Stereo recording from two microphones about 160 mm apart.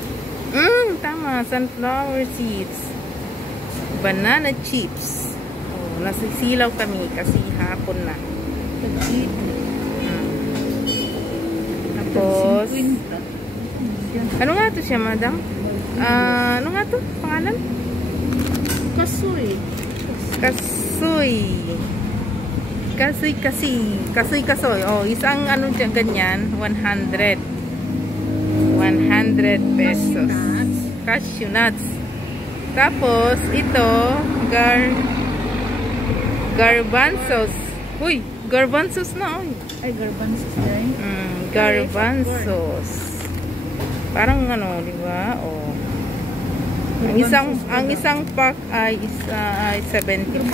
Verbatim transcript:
Hmm, tama. Sunflower seeds. Banana chips. Oh, nasisilaw kami kasi hapon na. Hmm. Tapos, ano nga to siya, madam? Uh, ano nga to? Pangalan? Kasoy. Kasoy. Kasoy kasi. Kasoy kasoy. Oh, isang ano dyan ganyan, one hundred. one hundred pesos. Cashew nuts. Tapos, ito, gar garbanzos. Uy, garbanzos na. Uy. Ay, garbanzos na rin. Mm, garbanzos. Parang ano, di ba? Oh. Ang isang, ang isang pack ay isa ay seventy.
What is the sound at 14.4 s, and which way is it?
Speech, 10° left (ahead or behind).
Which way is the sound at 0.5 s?
20° left (ahead or behind).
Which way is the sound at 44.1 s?
10° left (ahead or behind).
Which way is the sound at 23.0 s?
10° left (ahead or behind).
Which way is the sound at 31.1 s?
10° left (ahead or behind).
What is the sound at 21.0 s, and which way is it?
A woman's voice, 15° left (ahead or behind).